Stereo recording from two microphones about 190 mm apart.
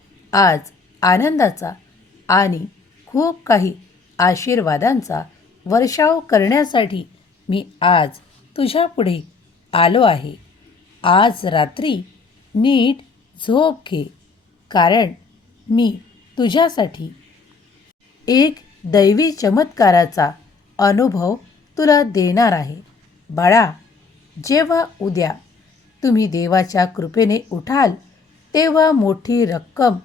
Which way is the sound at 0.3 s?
20° left (ahead or behind).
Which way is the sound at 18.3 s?
20° left (ahead or behind).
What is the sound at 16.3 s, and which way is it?
A woman's voice, 25° left (ahead or behind).